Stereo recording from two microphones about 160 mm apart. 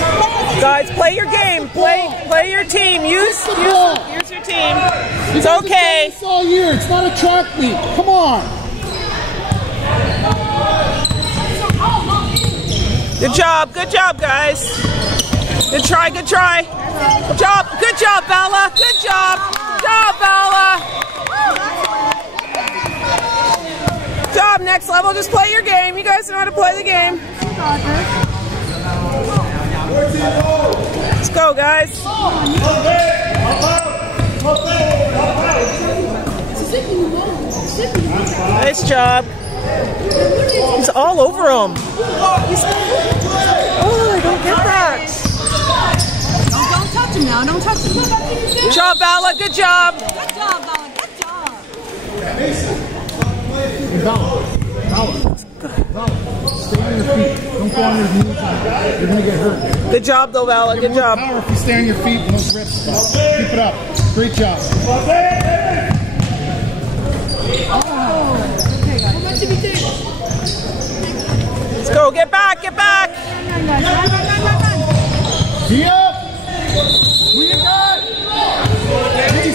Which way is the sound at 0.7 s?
15° left (ahead or behind).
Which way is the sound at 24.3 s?
20° left (ahead or behind).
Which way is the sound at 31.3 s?
20° left (ahead or behind).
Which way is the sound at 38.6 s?
5° left (ahead or behind).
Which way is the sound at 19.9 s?
10° left (ahead or behind).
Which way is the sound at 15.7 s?
Centre (ahead or behind).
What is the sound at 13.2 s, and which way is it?
Speech, centre (ahead or behind).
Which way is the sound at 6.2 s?
35° left (ahead or behind).